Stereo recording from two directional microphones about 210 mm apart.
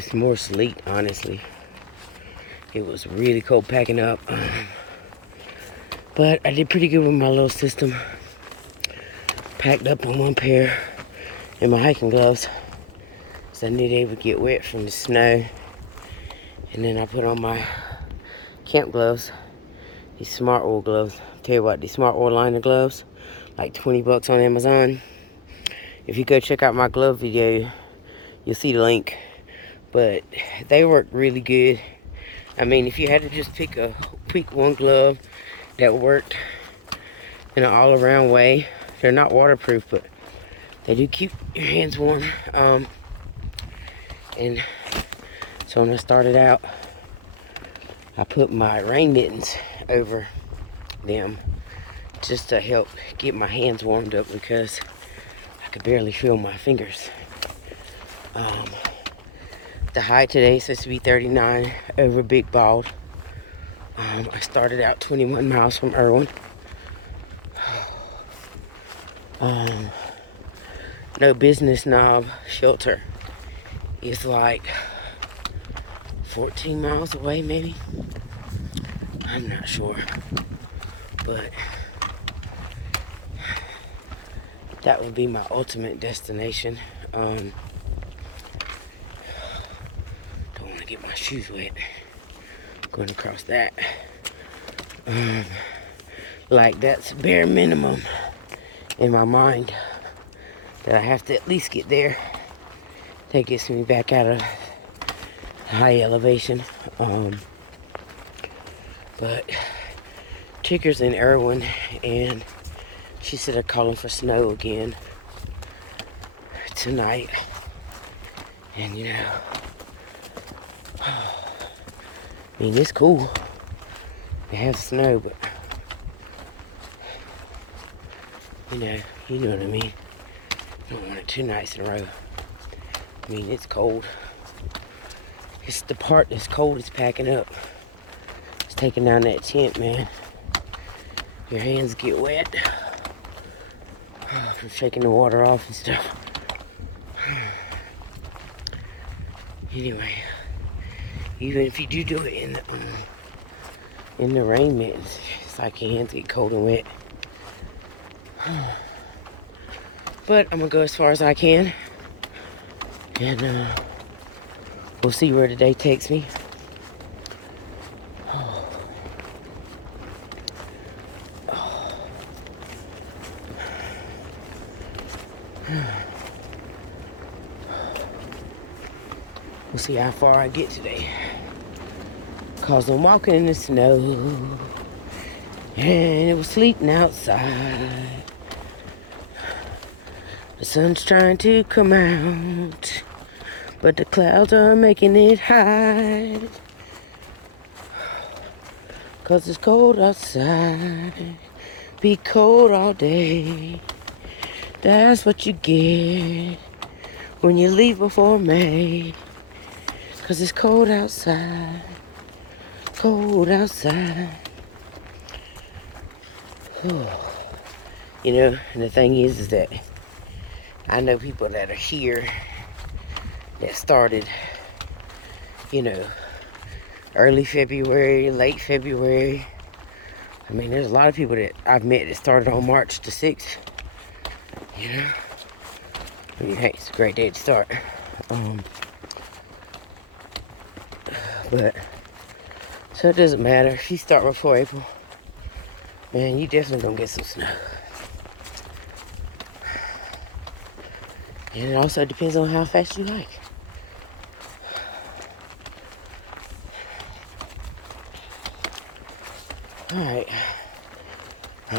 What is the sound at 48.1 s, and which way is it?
Speech, 55° left (ahead or behind).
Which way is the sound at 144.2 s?
55° left (ahead or behind).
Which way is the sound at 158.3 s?
55° left (ahead or behind).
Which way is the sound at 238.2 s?
50° left (ahead or behind).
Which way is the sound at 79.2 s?
55° left (ahead or behind).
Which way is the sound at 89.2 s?
50° left (ahead or behind).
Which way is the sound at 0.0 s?
45° left (ahead or behind).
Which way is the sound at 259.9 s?
40° left (ahead or behind).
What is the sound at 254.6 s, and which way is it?
Horse, 45° left (ahead or behind).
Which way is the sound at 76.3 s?
60° left (ahead or behind).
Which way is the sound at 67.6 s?
50° left (ahead or behind).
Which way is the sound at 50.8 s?
50° left (ahead or behind).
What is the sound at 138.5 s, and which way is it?
Speech, 60° left (ahead or behind).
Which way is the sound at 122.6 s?
55° left (ahead or behind).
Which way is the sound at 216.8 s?
50° left (ahead or behind).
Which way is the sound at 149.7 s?
55° left (ahead or behind).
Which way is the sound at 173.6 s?
50° left (ahead or behind).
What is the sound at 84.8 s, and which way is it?
Speech, 60° left (ahead or behind).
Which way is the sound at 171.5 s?
55° left (ahead or behind).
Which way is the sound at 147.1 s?
50° left (ahead or behind).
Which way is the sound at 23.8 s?
35° left (ahead or behind).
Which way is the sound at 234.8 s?
45° left (ahead or behind).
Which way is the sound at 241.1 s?
45° left (ahead or behind).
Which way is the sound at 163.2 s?
55° left (ahead or behind).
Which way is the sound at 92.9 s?
65° left (ahead or behind).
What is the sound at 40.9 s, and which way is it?
Speech, 65° left (ahead or behind).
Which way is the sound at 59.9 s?
50° left (ahead or behind).